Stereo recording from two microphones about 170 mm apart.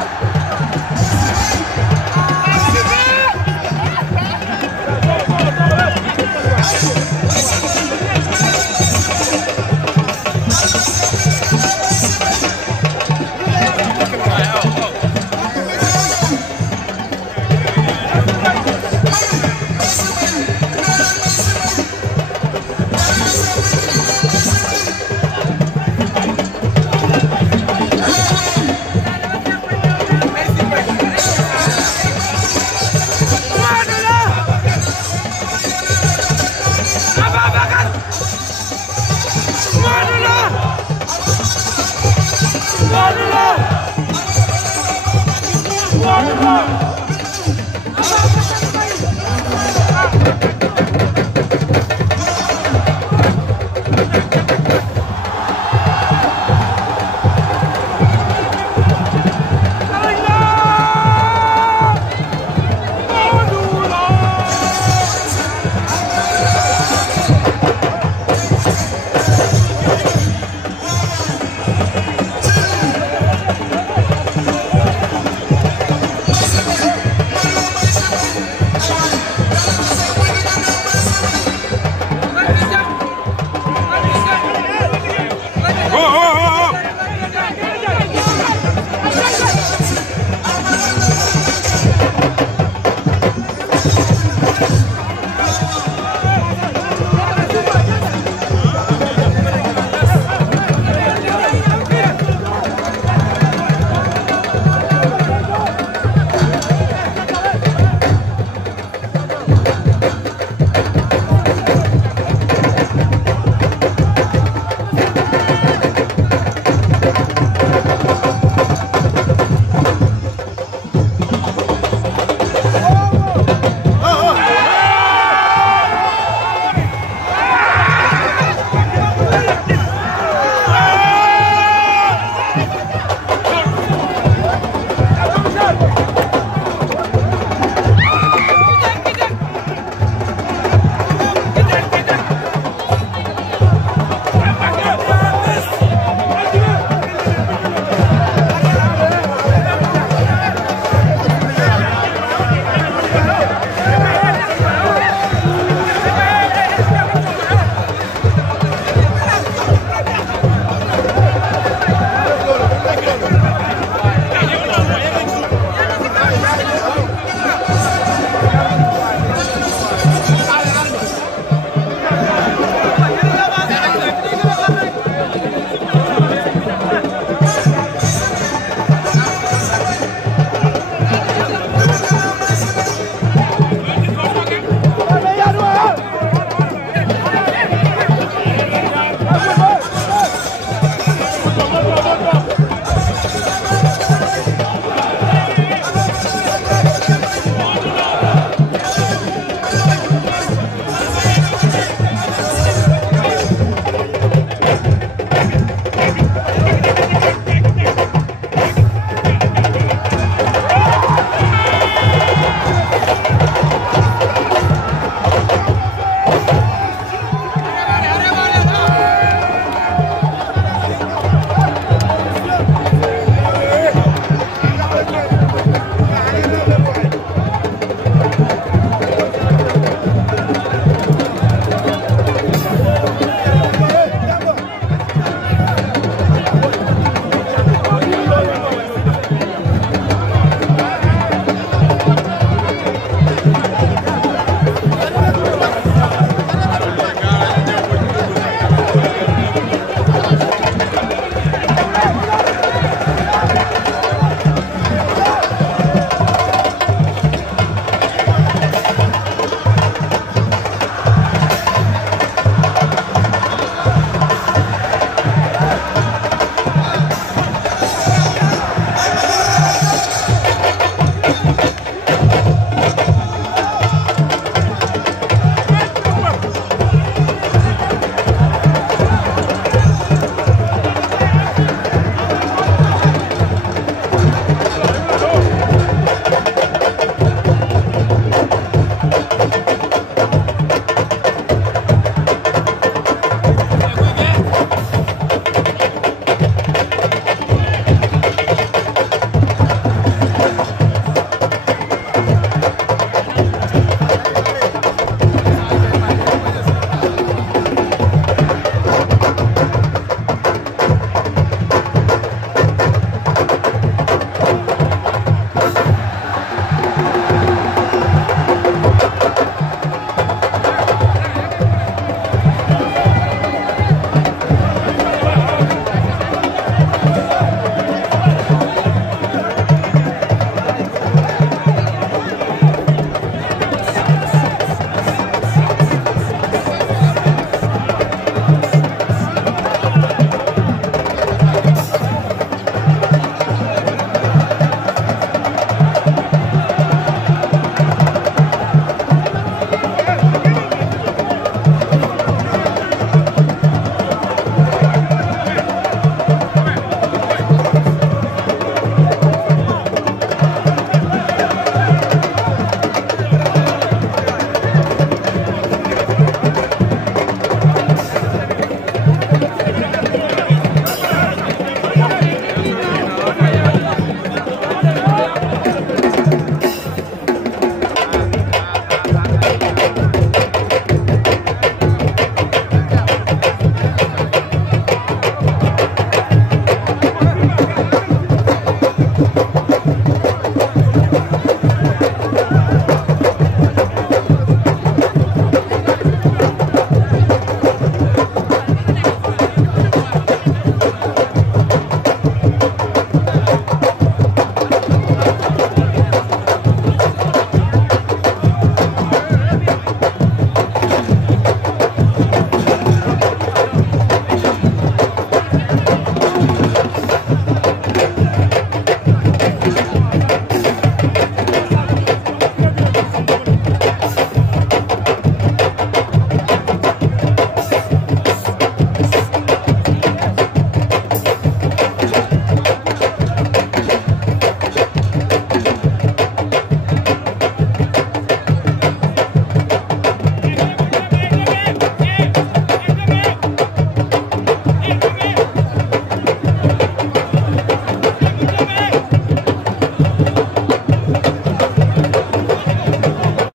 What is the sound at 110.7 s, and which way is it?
Music, 70° left (ahead or behind).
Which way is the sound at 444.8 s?
50° left (ahead or behind).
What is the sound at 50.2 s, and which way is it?
Music, 70° left (ahead or behind).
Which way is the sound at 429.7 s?
50° left (ahead or behind).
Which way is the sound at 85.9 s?
30° right (ahead or behind).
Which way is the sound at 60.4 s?
10° left (ahead or behind).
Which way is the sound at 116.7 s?
60° left (ahead or behind).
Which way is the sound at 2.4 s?
50° right (ahead or behind).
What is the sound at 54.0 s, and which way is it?
Music, 70° left (ahead or behind).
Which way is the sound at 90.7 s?
35° right (ahead or behind).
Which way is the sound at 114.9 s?
65° left (ahead or behind).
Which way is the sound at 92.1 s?
50° left (ahead or behind).